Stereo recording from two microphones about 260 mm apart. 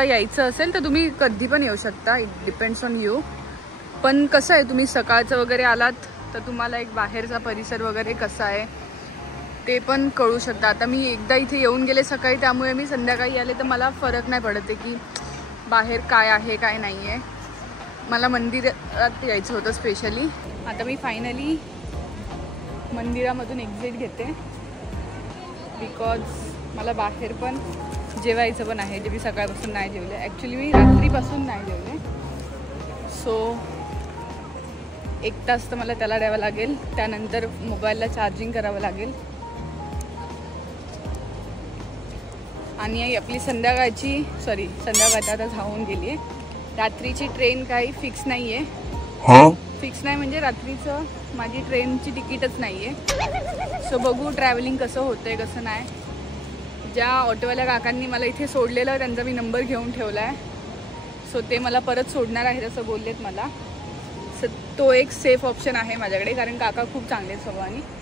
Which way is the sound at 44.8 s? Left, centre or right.
Centre.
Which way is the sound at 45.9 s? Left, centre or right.
Right.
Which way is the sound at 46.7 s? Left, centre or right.
Centre.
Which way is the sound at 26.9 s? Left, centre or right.
Centre.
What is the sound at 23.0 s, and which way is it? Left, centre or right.
Speech, centre.